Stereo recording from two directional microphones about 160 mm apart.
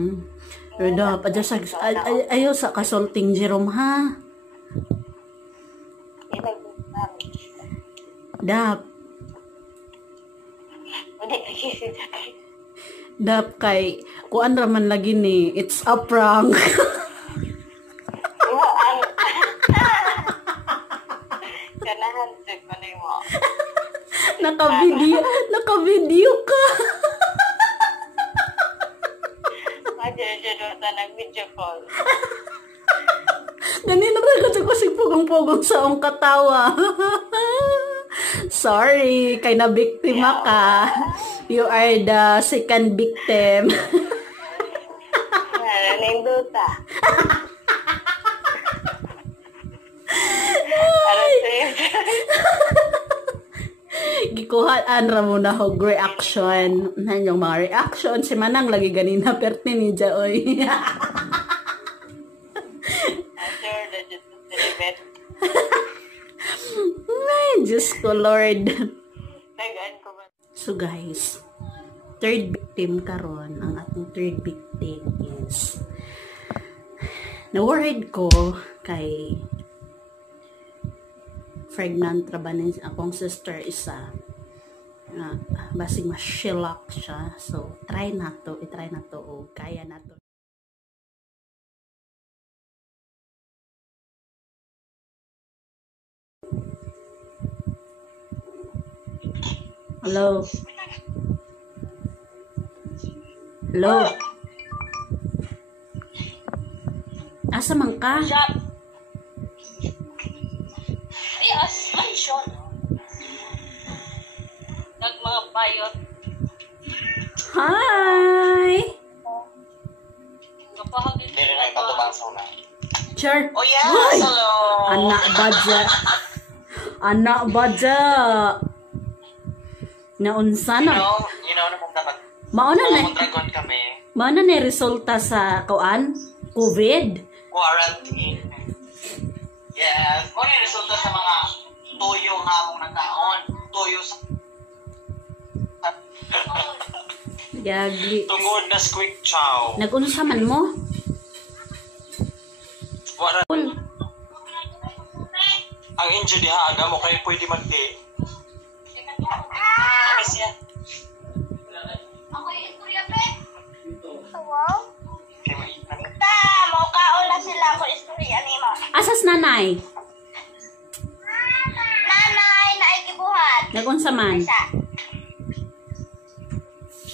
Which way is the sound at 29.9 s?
Centre (ahead or behind).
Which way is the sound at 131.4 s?
25° left (ahead or behind).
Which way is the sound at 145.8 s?
25° left (ahead or behind).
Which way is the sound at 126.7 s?
10° right (ahead or behind).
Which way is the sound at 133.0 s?
25° left (ahead or behind).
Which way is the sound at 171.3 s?
15° left (ahead or behind).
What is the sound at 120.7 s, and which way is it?
Music, 25° left (ahead or behind).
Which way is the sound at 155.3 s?
25° left (ahead or behind).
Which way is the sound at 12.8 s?
10° right (ahead or behind).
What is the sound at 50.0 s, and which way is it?
Baby cry, 10° right (ahead or behind).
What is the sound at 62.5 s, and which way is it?
Chuckle, 15° right (ahead or behind).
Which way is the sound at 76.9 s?
10° right (ahead or behind).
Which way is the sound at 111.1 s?
25° left (ahead or behind).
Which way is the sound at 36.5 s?
15° right (ahead or behind).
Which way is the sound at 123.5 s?
30° left (ahead or behind).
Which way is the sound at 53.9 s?
15° right (ahead or behind).